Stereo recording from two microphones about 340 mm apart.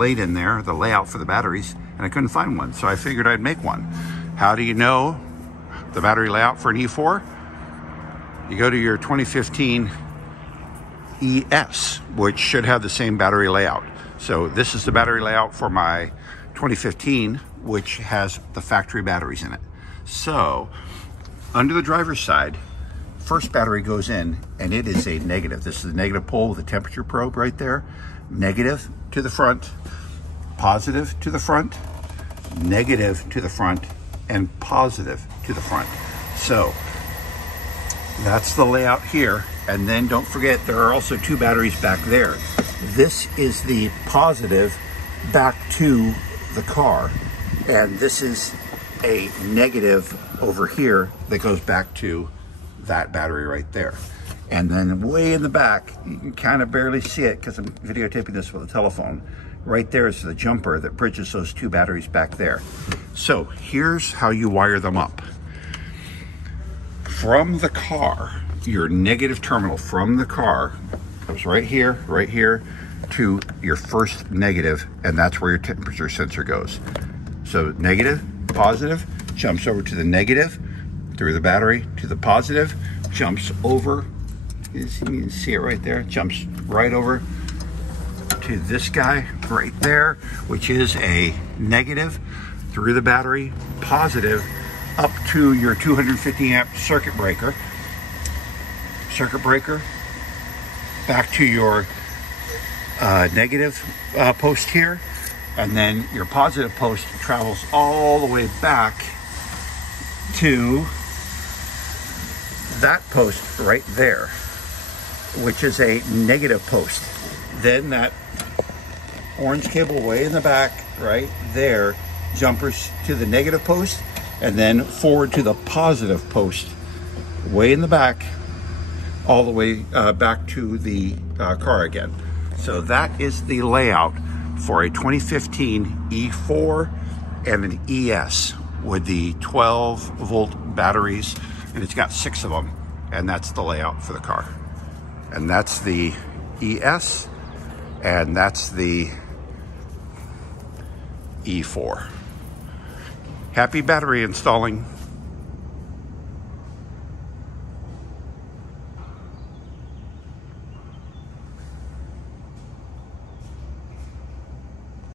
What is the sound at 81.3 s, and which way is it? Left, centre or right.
Speech, centre.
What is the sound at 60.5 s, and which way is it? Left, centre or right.
Speech, right.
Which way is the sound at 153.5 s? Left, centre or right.
Centre.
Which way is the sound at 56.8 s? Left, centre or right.
Centre.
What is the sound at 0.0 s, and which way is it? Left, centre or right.
Speech, centre.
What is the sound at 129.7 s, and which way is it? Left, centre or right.
Speech, right.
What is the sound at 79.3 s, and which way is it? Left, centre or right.
Speech, right.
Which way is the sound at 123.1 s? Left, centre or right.
Centre.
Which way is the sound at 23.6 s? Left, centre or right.
Centre.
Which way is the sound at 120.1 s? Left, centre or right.
Centre.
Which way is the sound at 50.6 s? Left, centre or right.
Centre.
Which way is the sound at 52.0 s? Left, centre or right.
Right.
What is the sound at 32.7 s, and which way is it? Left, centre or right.
Speech, centre.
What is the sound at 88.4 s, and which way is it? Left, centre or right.
Speech, centre.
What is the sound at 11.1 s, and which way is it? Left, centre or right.
A man's voice, centre.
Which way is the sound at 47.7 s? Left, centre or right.
Centre.